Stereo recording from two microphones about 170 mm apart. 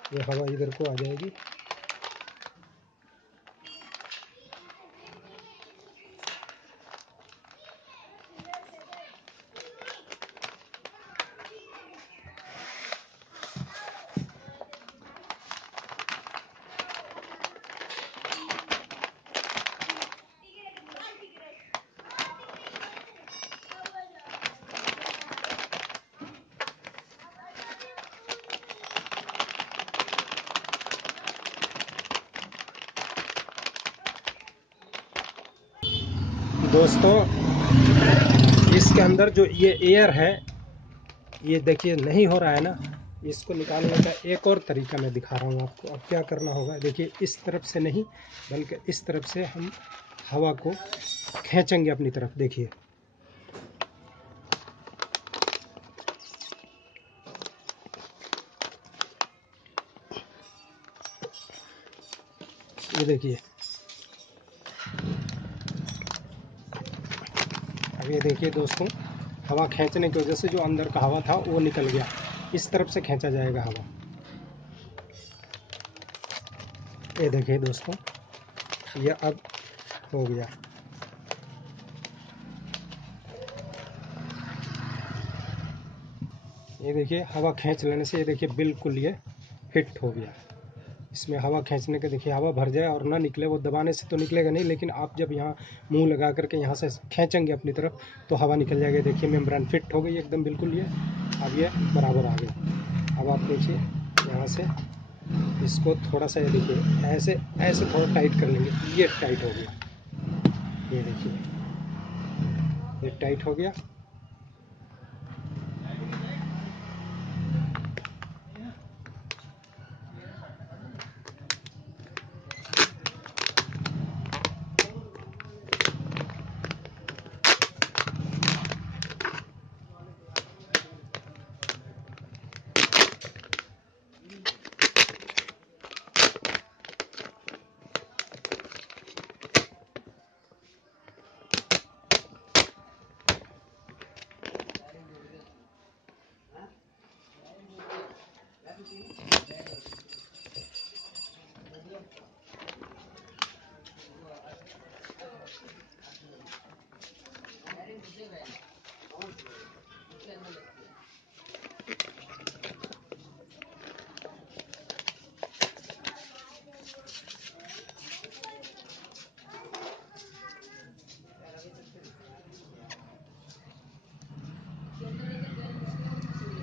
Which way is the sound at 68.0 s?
15° left (ahead or behind).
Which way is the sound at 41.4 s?
55° left (ahead or behind).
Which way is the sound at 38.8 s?
60° left (ahead or behind).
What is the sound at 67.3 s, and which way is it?
Horse, centre (ahead or behind).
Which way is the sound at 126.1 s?
10° left (ahead or behind).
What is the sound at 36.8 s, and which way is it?
Speech, 55° left (ahead or behind).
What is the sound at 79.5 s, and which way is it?
Crumpling, 10° left (ahead or behind).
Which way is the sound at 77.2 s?
60° left (ahead or behind).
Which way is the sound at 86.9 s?
50° left (ahead or behind).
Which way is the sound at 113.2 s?
55° left (ahead or behind).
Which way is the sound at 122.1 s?
5° left (ahead or behind).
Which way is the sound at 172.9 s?
15° left (ahead or behind).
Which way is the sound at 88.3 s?
55° left (ahead or behind).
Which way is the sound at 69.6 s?
55° left (ahead or behind).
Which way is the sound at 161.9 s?
10° left (ahead or behind).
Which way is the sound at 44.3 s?
55° left (ahead or behind).